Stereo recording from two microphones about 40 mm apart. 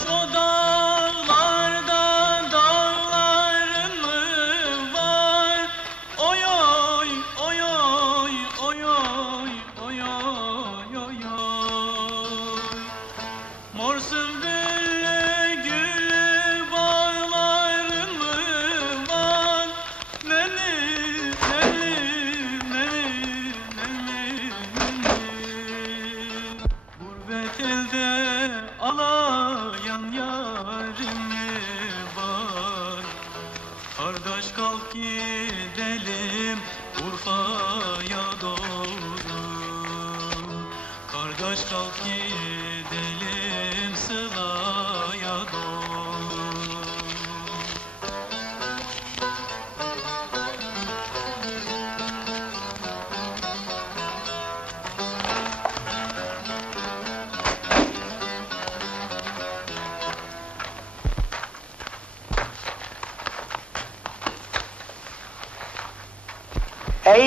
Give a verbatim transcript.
Kardeş kalk gidelim Urfa'ya doğru. Kardeş kalk gidelim Sıla'ya doğru. Hey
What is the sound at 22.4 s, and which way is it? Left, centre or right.
Music, left.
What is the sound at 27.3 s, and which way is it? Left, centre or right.
Music, left.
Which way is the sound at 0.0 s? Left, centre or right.
Left.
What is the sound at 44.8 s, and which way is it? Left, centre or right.
Music, left.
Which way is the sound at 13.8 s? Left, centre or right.
Left.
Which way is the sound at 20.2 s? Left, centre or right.
Left.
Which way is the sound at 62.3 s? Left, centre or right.
Left.